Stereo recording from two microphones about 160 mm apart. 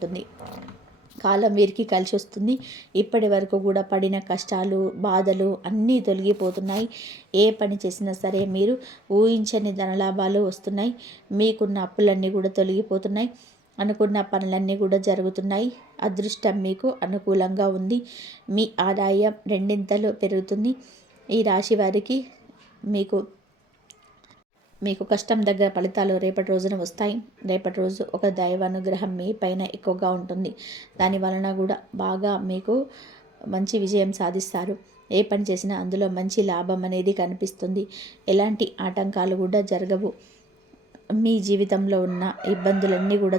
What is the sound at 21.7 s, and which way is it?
A woman's voice, 20° right (ahead or behind).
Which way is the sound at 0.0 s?
25° right (ahead or behind).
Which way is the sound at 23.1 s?
80° right.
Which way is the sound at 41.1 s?
20° right (ahead or behind).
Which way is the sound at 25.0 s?
20° right (ahead or behind).